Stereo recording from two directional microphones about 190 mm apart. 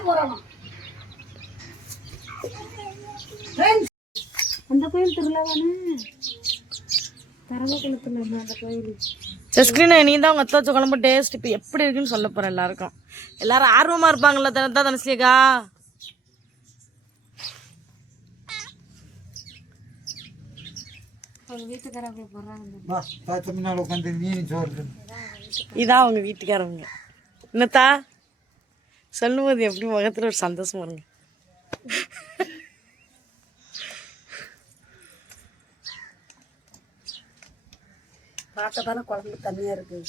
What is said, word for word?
அந்த கோயில் திருவிழாவானே தரங்கக்குளத்துல அந்த கோயில். சஸ்கிரீனா நீ தான் உங்க அத்தை வச்ச குழம்பு டேஸ்ட் இப்போ எப்படி இருக்குன்னு சொல்ல போற எல்லாருக்கும். எல்லாரும் ஆர்வமா இருப்பாங்கல்ல தானே தனஸ்ரீகா? வீட்டுக்காரங்க போடுறாங்க. இதான் அவங்க வீட்டுக்காரவங்க. என்னத்தா சொல்லும்போது எப்படி முகத்துல ஒரு சந்தோஷம் வருங்க. பார்க்க தானே குழம்பு தண்ணியா இருக்கு.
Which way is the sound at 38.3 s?
25° left (ahead or behind).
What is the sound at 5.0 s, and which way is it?
Speech, 50° left (ahead or behind).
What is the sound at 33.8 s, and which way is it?
Snort, 5° right (ahead or behind).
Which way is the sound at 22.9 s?
30° right (ahead or behind).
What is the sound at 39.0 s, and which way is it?
A woman's voice, 15° left (ahead or behind).